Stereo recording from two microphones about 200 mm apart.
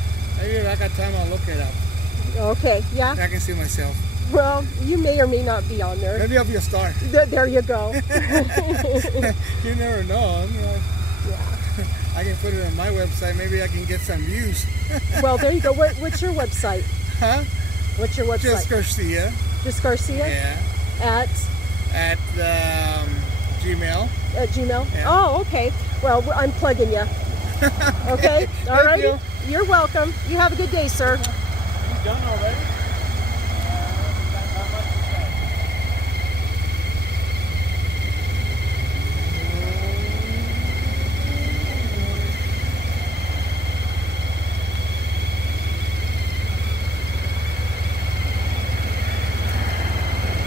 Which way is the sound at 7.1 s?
20° left (ahead or behind).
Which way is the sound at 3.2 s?
70° right (ahead or behind).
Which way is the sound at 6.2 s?
65° right (ahead or behind).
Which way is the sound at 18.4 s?
70° right (ahead or behind).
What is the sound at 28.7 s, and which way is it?
Speech, 20° left (ahead or behind).